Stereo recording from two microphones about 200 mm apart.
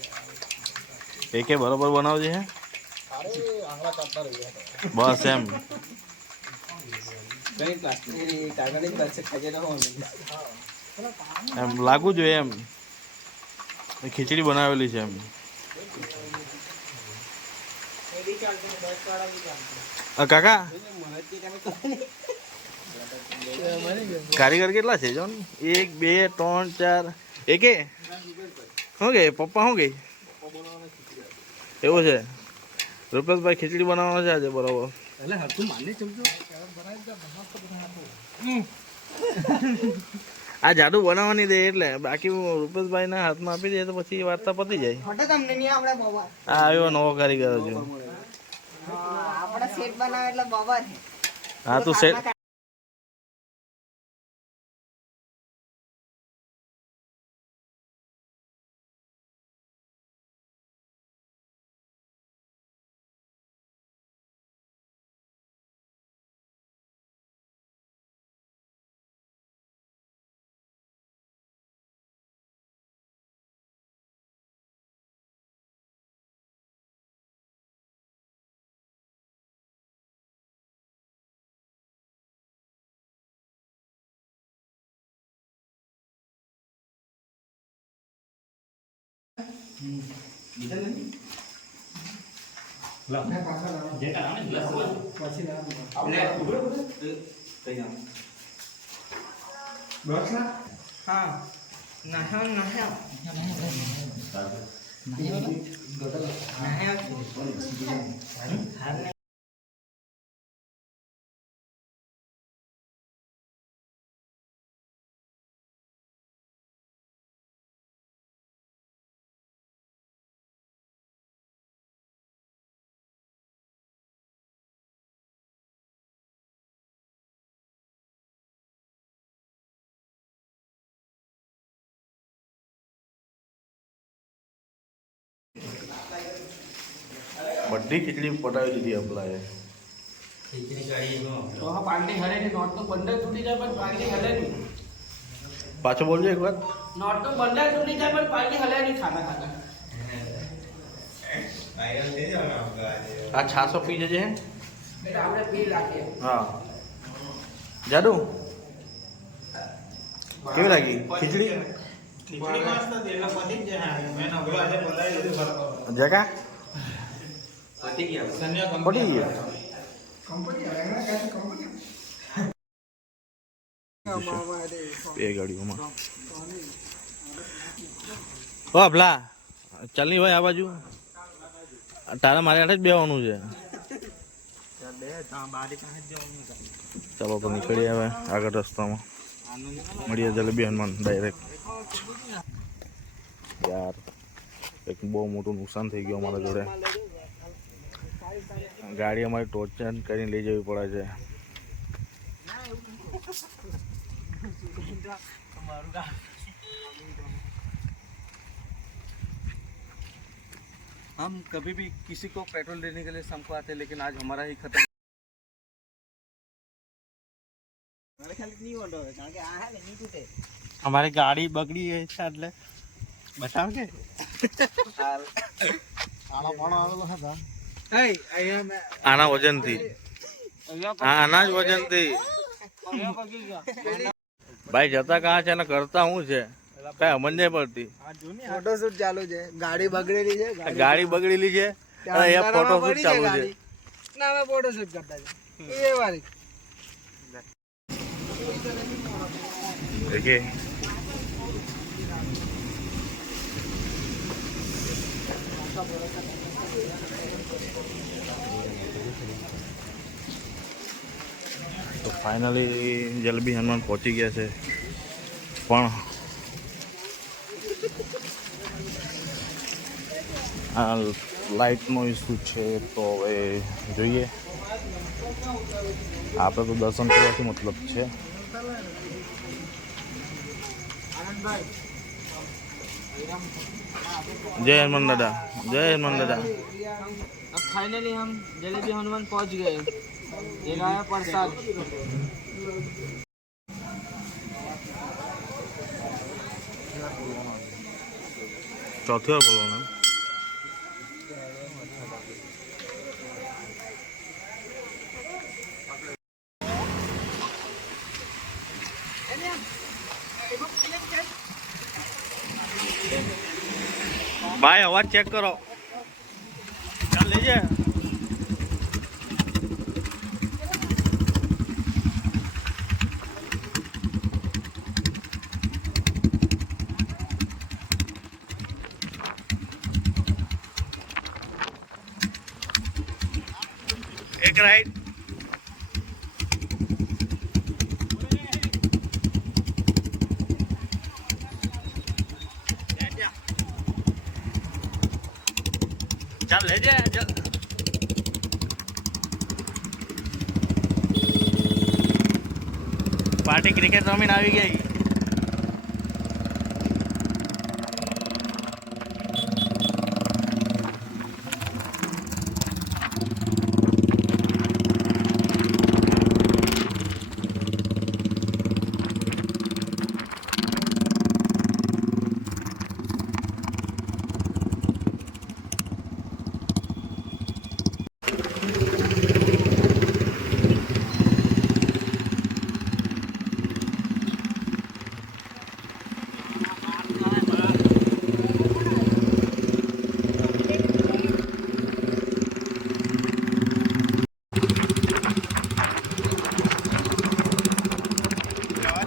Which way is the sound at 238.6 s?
15° left (ahead or behind).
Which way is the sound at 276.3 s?
20° left (ahead or behind).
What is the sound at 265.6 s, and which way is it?
Speech, 15° left (ahead or behind).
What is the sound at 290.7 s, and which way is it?
A man's voice, 15° left (ahead or behind).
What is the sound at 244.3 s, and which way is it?
Speech, 45° left (ahead or behind).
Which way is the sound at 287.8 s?
30° left (ahead or behind).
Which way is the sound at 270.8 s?
10° left (ahead or behind).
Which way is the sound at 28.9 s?
15° left (ahead or behind).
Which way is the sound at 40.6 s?
15° left (ahead or behind).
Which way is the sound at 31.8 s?
15° left (ahead or behind).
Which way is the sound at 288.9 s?
5° left (ahead or behind).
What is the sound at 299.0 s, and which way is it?
Speech, centre (ahead or behind).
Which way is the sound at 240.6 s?
10° right (ahead or behind).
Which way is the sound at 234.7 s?
5° right (ahead or behind).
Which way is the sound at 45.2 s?
50° left (ahead or behind).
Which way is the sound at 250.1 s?
15° left (ahead or behind).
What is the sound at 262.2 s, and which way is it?
A man's voice, 20° left (ahead or behind).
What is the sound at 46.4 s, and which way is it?
Speech, 15° left (ahead or behind).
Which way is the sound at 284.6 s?
10° left (ahead or behind).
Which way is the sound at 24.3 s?
10° left (ahead or behind).